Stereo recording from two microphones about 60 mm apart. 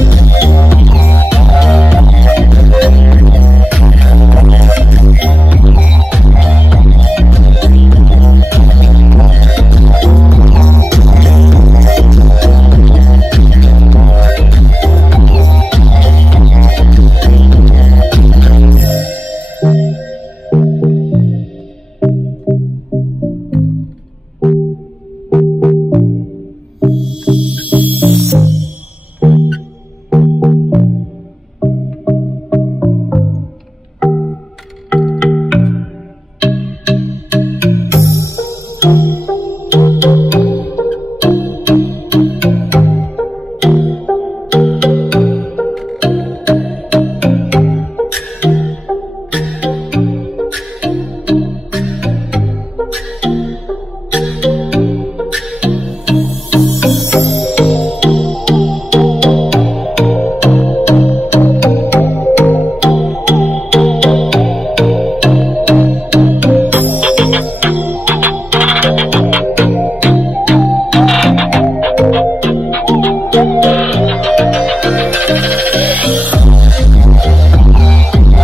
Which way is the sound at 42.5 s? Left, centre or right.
Left.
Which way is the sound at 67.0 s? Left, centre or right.
Right.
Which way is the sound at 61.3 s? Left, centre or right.
Left.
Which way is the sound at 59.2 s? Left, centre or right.
Centre.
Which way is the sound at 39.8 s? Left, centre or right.
Left.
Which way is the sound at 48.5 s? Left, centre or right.
Centre.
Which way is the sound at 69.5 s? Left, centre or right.
Right.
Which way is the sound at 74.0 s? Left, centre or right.
Centre.